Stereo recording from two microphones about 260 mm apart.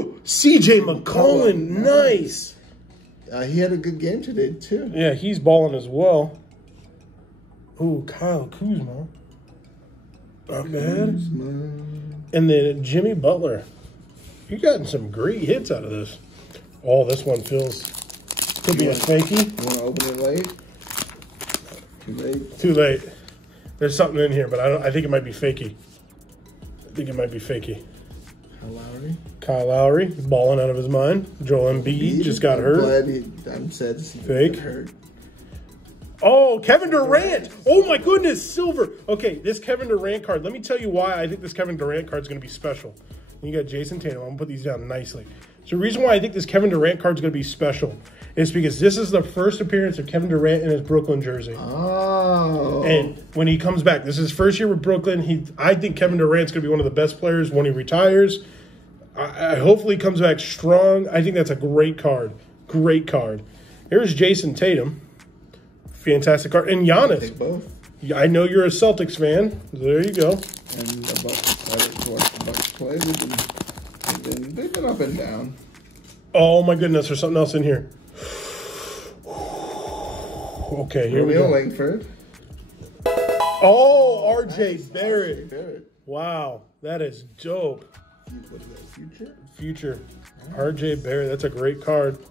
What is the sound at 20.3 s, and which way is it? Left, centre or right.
Crumpling, centre.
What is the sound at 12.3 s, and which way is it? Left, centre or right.
Speech, centre.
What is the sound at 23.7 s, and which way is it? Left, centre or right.
Speech, centre.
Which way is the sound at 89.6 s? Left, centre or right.
Centre.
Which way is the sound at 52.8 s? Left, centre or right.
Centre.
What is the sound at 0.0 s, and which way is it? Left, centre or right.
Speech, centre.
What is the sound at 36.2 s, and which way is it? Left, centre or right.
Speech, centre.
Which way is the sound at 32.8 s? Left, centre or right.
Left.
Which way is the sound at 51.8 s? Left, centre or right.
Left.